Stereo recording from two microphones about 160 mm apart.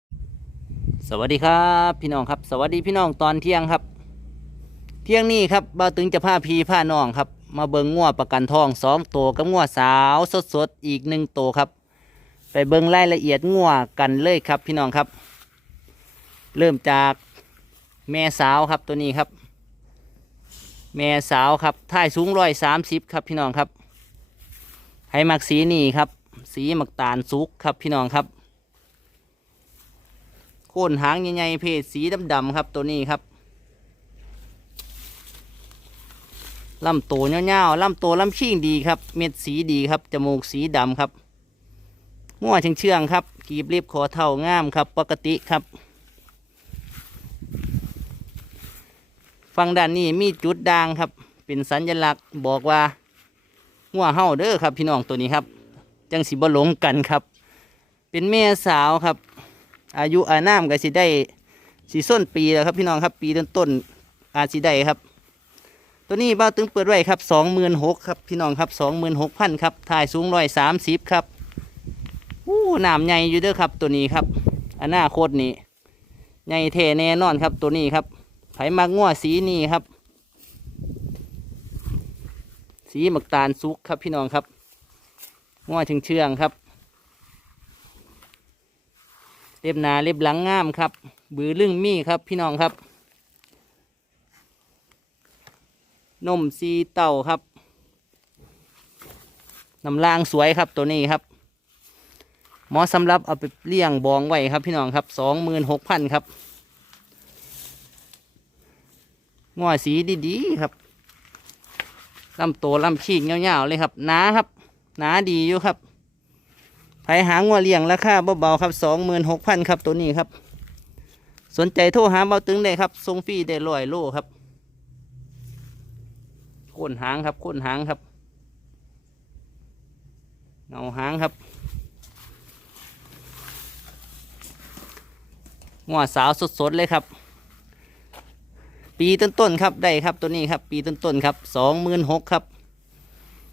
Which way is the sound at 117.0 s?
5° right (ahead or behind).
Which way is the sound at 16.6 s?
5° right (ahead or behind).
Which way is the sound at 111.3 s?
25° left (ahead or behind).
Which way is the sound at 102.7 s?
5° right (ahead or behind).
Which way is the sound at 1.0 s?
Centre (ahead or behind).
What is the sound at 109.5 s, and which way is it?
Speech, 5° right (ahead or behind).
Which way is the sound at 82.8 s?
5° right (ahead or behind).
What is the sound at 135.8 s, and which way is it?
A man's voice, centre (ahead or behind).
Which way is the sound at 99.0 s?
Centre (ahead or behind).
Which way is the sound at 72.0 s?
5° left (ahead or behind).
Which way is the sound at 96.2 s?
Centre (ahead or behind).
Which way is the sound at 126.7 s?
10° left (ahead or behind).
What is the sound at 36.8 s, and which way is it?
Speech, centre (ahead or behind).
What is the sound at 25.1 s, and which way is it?
Speech, 5° right (ahead or behind).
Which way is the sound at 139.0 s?
Centre (ahead or behind).